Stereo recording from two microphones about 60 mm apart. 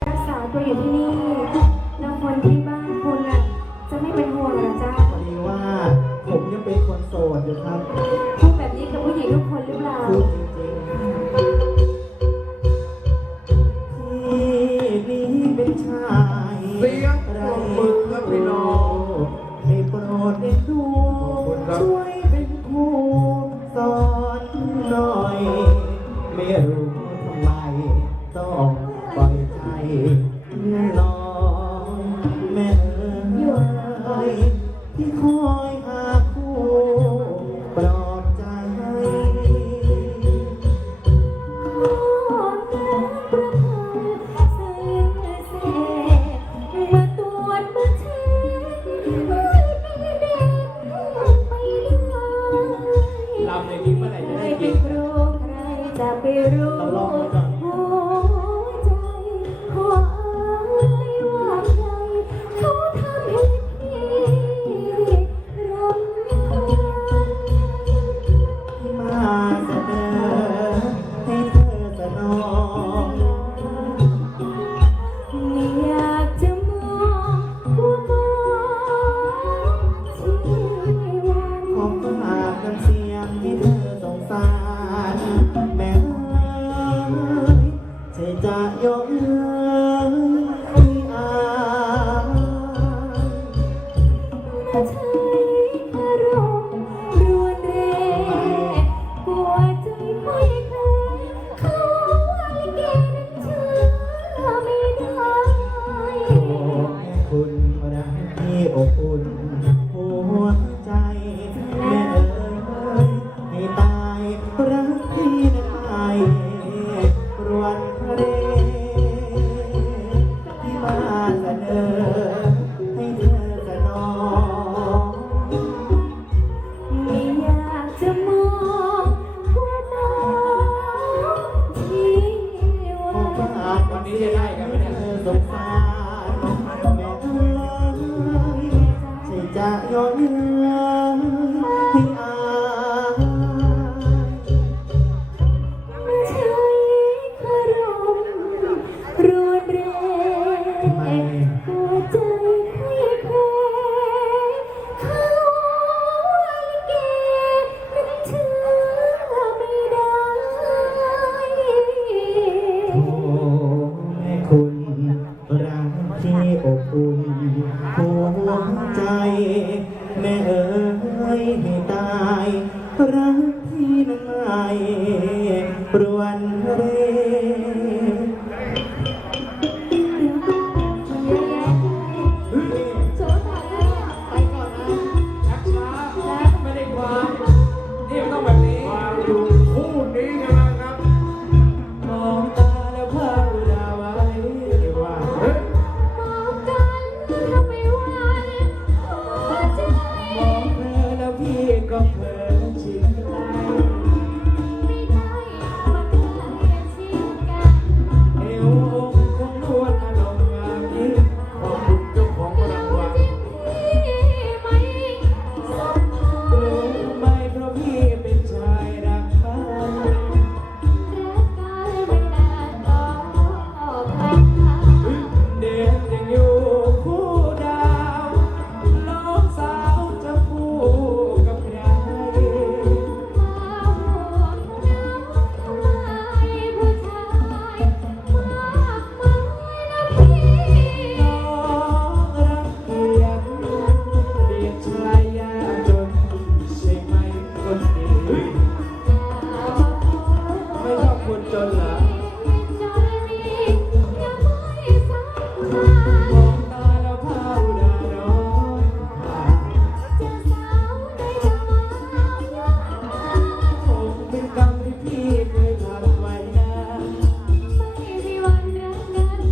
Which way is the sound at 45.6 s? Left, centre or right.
Centre.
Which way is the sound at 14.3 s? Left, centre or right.
Centre.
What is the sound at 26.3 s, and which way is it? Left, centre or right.
Speech, centre.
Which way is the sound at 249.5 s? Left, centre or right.
Centre.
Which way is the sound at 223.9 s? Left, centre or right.
Centre.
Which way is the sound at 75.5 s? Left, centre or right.
Centre.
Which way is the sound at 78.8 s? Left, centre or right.
Centre.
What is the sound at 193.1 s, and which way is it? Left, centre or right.
Music, centre.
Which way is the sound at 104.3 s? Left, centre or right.
Centre.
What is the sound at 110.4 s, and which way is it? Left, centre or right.
Music, centre.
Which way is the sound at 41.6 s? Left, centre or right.
Centre.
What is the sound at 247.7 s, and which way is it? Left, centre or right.
Music, centre.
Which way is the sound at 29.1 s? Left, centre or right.
Centre.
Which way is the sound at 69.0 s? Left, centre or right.
Centre.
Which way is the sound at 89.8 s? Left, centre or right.
Centre.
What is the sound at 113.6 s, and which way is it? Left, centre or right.
Music, centre.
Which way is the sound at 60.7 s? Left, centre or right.
Centre.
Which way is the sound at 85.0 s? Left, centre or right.
Centre.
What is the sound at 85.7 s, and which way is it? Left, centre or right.
Music, centre.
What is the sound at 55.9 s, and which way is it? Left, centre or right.
Music, centre.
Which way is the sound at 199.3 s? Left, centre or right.
Centre.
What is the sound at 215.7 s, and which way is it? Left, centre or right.
Music, centre.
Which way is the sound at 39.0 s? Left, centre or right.
Centre.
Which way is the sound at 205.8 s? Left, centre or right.
Centre.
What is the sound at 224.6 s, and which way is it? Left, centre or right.
Music, centre.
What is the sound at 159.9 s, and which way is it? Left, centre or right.
Music, centre.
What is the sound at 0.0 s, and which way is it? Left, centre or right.
Music, centre.